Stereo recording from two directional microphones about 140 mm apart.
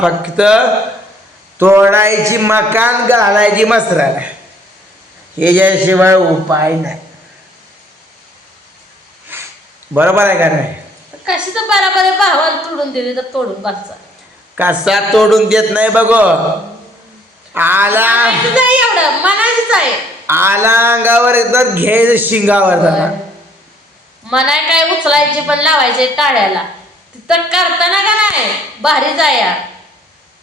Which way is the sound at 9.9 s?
15° right (ahead or behind).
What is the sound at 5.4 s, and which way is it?
A man's voice, 10° right (ahead or behind).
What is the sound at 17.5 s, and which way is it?
Speech, 15° right (ahead or behind).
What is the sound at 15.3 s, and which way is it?
Speech, 5° right (ahead or behind).